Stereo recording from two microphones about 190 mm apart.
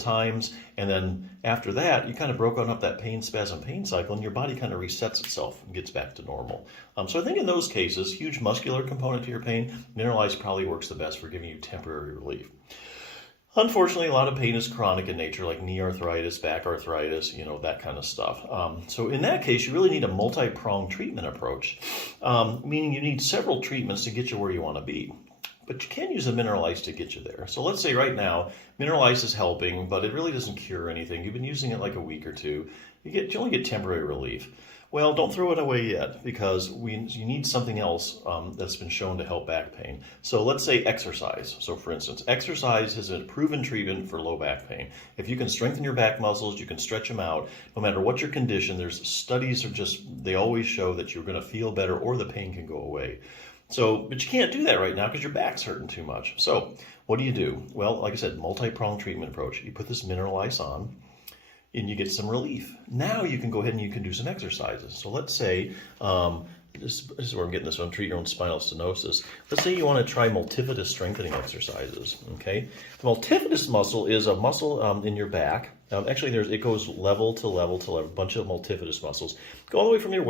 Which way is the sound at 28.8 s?
15° left (ahead or behind).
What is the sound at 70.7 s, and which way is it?
Speech, 10° left (ahead or behind).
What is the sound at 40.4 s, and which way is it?
Speech, 10° left (ahead or behind).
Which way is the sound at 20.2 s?
15° left (ahead or behind).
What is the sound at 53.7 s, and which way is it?
Speech, 10° left (ahead or behind).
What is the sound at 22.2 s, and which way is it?
Speech, 5° left (ahead or behind).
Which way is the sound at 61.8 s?
10° left (ahead or behind).